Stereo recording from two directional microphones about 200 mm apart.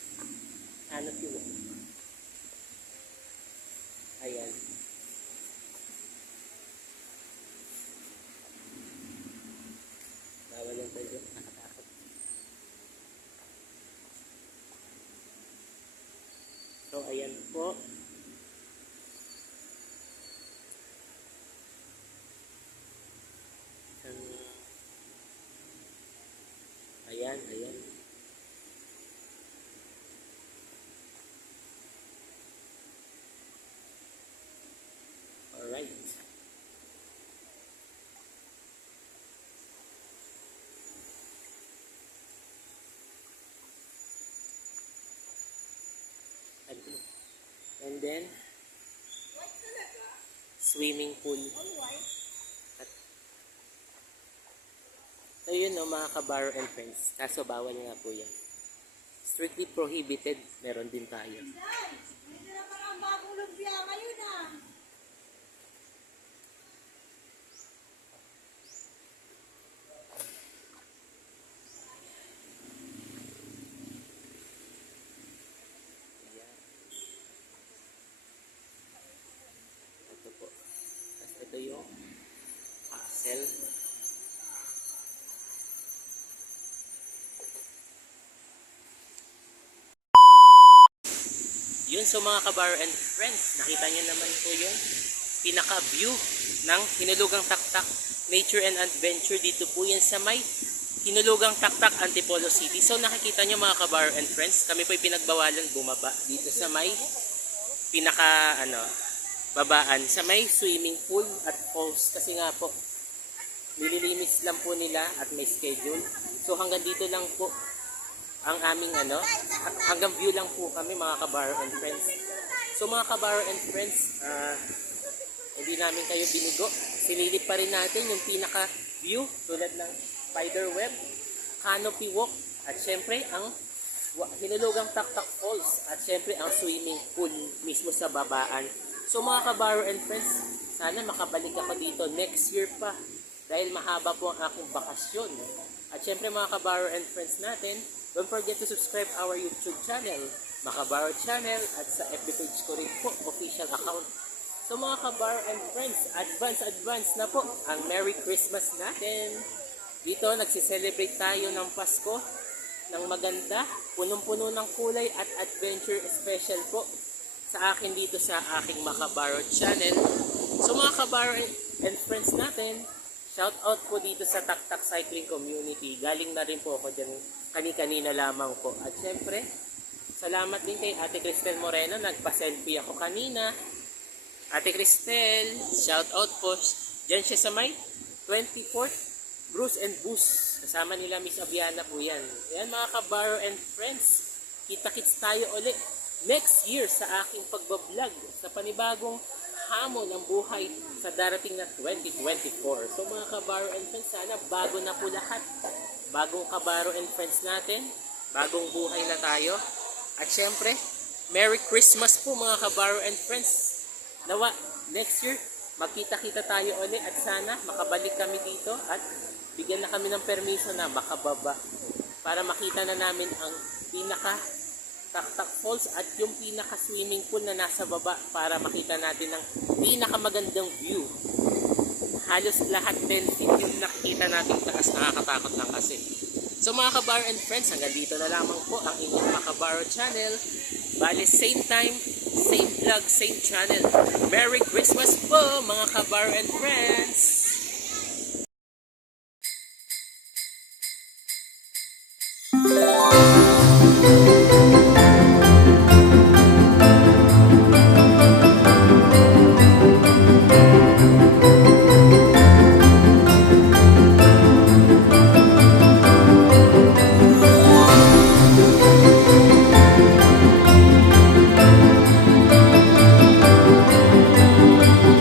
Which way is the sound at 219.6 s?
20° left (ahead or behind).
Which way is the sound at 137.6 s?
10° left (ahead or behind).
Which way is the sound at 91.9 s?
5° left (ahead or behind).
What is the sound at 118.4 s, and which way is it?
Speech, 20° left (ahead or behind).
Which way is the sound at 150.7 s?
15° left (ahead or behind).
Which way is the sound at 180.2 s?
20° left (ahead or behind).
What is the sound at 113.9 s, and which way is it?
Speech, 20° left (ahead or behind).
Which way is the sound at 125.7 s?
20° left (ahead or behind).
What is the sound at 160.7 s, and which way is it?
Speech, 15° left (ahead or behind).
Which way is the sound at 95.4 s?
Centre (ahead or behind).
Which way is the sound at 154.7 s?
20° left (ahead or behind).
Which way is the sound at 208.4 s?
15° left (ahead or behind).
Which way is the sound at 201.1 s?
15° left (ahead or behind).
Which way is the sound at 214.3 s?
20° left (ahead or behind).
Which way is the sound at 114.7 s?
15° left (ahead or behind).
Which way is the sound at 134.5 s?
15° left (ahead or behind).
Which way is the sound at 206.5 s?
15° left (ahead or behind).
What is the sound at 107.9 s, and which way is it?
Speech, 10° left (ahead or behind).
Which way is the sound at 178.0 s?
15° left (ahead or behind).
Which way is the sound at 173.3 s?
20° left (ahead or behind).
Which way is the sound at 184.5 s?
10° left (ahead or behind).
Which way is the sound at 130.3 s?
15° left (ahead or behind).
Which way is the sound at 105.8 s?
10° right (ahead or behind).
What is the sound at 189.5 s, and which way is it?
Speech, 10° left (ahead or behind).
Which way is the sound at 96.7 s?
15° left (ahead or behind).